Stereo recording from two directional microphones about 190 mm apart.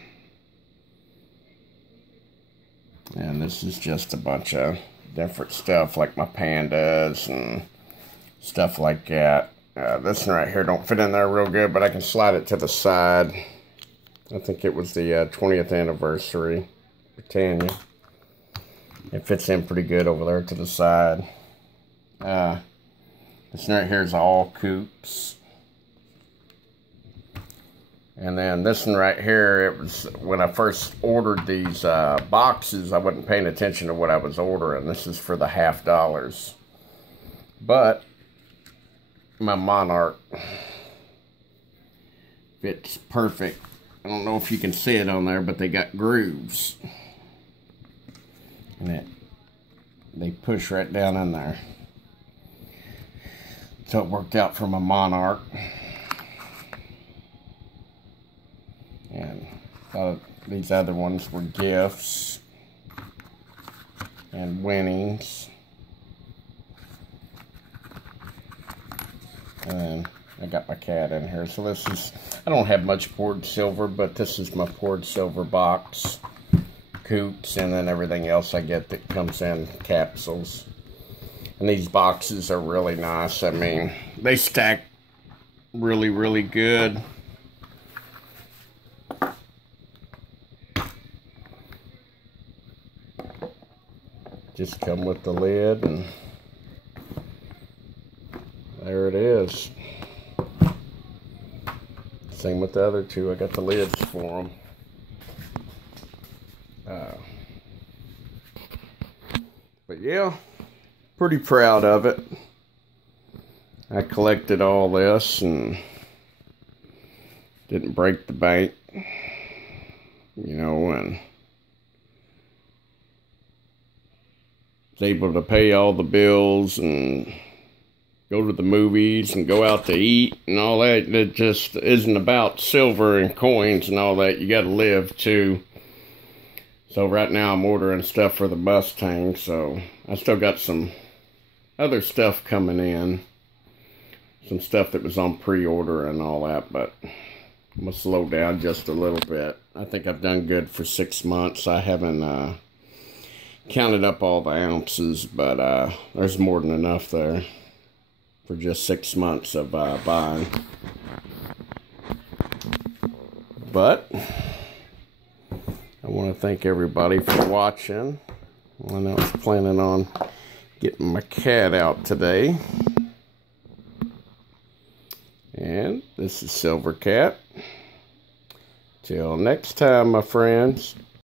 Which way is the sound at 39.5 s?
10° right (ahead or behind).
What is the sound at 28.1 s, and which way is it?
Speech, 10° right (ahead or behind).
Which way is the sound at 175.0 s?
10° right (ahead or behind).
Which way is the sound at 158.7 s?
40° right (ahead or behind).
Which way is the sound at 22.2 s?
20° right (ahead or behind).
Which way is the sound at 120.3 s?
10° right (ahead or behind).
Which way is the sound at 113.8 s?
Centre (ahead or behind).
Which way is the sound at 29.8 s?
20° right (ahead or behind).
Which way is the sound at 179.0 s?
10° right (ahead or behind).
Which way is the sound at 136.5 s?
5° right (ahead or behind).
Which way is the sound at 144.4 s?
5° right (ahead or behind).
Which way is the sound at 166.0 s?
20° right (ahead or behind).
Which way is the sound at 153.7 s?
35° right (ahead or behind).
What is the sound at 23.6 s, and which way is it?
Speech, 10° right (ahead or behind).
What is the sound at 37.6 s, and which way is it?
Speech, 10° right (ahead or behind).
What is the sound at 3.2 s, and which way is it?
Speech, 15° right (ahead or behind).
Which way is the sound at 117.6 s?
10° right (ahead or behind).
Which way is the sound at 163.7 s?
25° right (ahead or behind).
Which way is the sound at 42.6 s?
10° right (ahead or behind).